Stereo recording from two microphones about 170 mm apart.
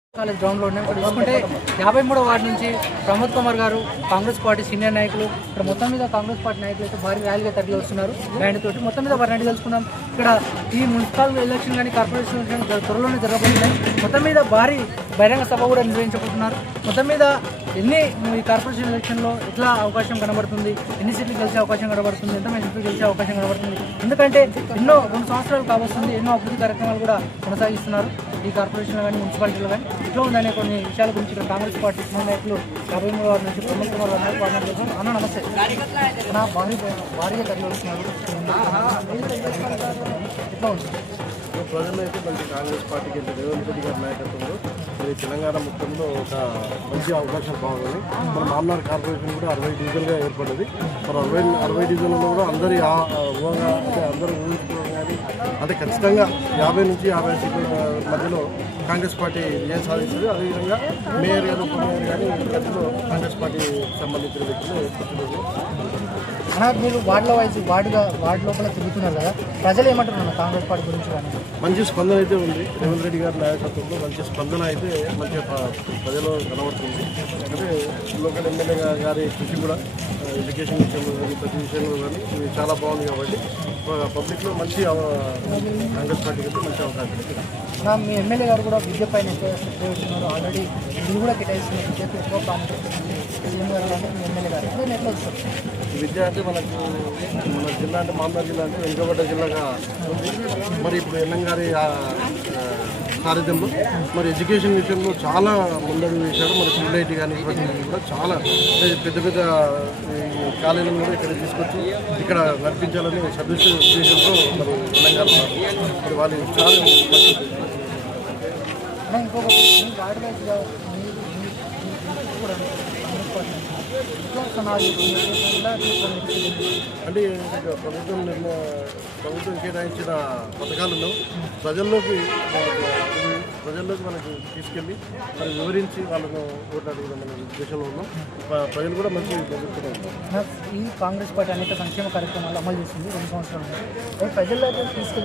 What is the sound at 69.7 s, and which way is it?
Speech, 20° left (ahead or behind).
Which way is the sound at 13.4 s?
75° left (ahead or behind).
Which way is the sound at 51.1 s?
15° left (ahead or behind).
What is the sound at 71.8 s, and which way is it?
Speech, 5° right (ahead or behind).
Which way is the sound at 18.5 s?
10° left (ahead or behind).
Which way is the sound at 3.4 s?
5° left (ahead or behind).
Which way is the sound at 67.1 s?
20° left (ahead or behind).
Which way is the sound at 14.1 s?
10° left (ahead or behind).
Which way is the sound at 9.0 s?
10° left (ahead or behind).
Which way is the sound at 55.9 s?
15° left (ahead or behind).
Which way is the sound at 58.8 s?
15° left (ahead or behind).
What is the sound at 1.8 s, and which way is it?
Speech, 5° left (ahead or behind).